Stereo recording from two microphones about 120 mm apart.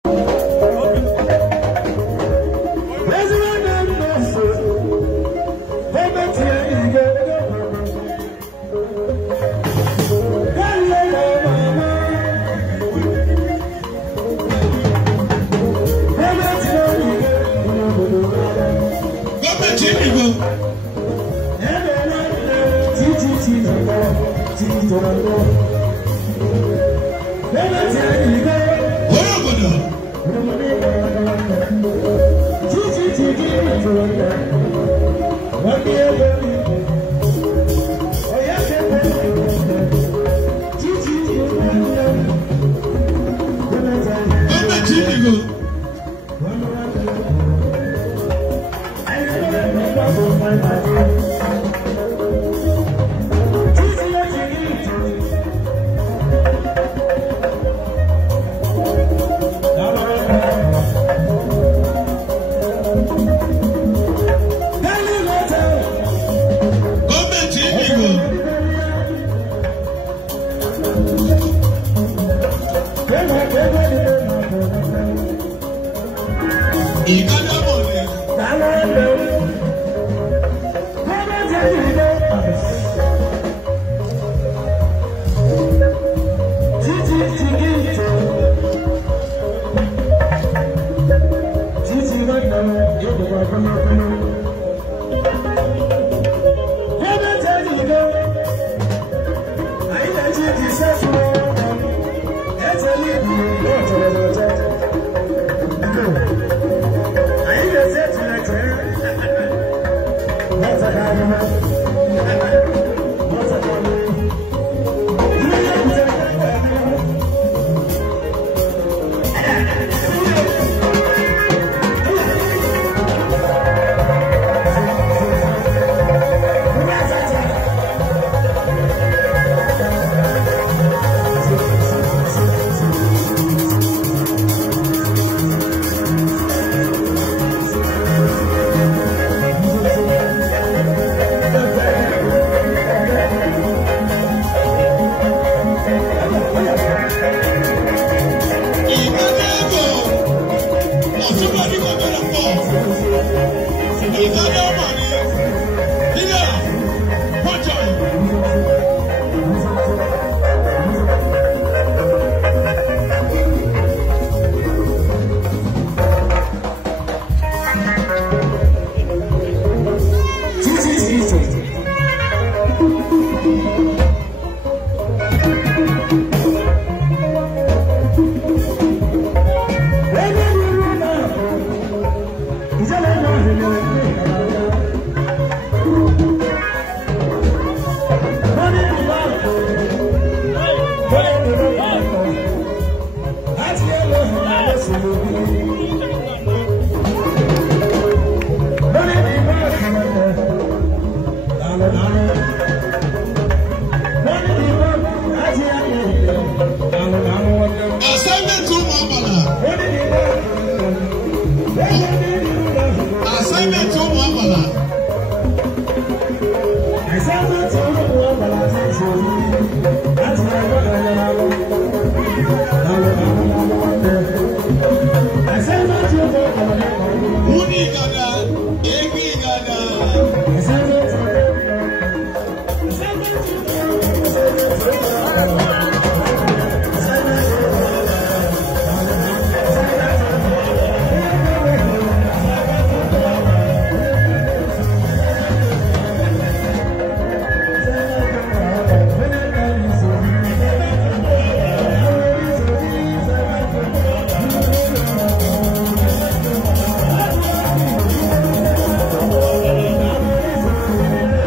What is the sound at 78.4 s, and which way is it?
Music, 5° right (ahead or behind).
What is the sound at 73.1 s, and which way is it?
Music, 35° right (ahead or behind).